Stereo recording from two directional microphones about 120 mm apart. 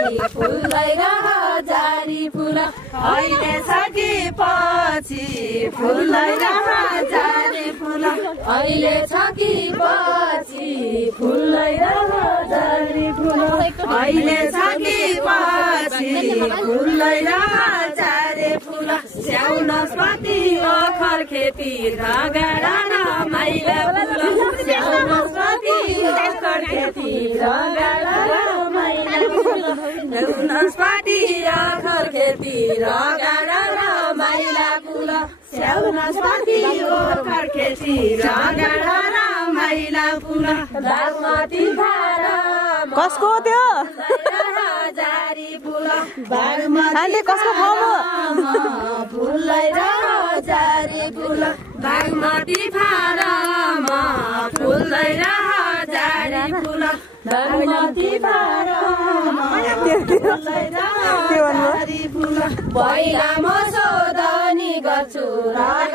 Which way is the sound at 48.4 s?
35° right (ahead or behind).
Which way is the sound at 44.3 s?
40° left (ahead or behind).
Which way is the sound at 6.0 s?
5° left (ahead or behind).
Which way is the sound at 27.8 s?
35° right (ahead or behind).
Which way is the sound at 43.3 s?
10° left (ahead or behind).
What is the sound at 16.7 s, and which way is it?
Female singing, 15° right (ahead or behind).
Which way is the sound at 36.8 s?
15° left (ahead or behind).